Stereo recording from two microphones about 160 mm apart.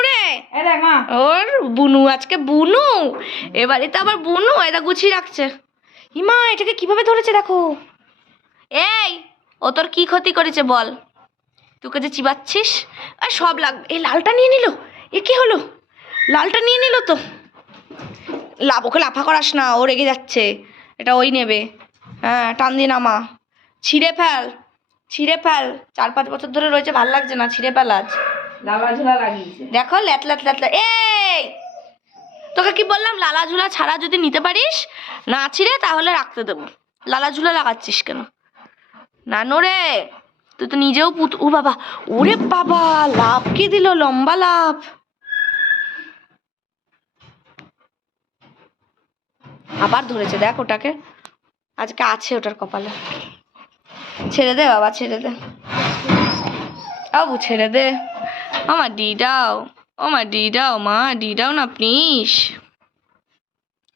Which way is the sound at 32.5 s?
Centre (ahead or behind).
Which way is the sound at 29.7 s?
5° left (ahead or behind).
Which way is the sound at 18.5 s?
Centre (ahead or behind).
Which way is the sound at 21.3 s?
Centre (ahead or behind).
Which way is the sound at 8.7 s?
5° right (ahead or behind).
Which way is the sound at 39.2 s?
5° right (ahead or behind).